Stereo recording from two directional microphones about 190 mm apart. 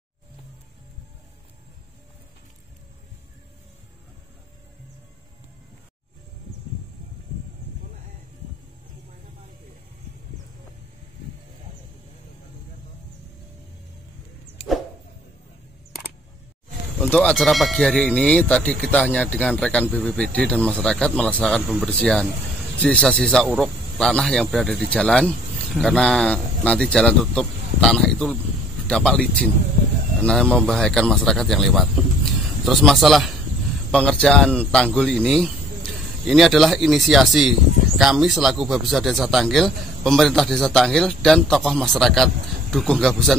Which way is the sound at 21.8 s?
5° left (ahead or behind).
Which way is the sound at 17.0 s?
5° left (ahead or behind).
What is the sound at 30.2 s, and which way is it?
Speech, 5° left (ahead or behind).